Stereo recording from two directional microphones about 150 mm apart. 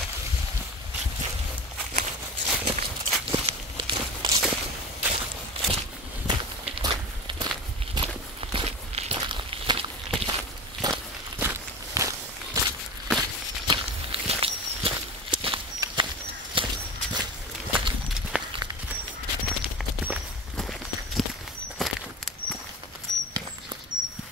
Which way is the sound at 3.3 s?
30° right (ahead or behind).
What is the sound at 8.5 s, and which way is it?
Walk, 40° right (ahead or behind).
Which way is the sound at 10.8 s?
25° right (ahead or behind).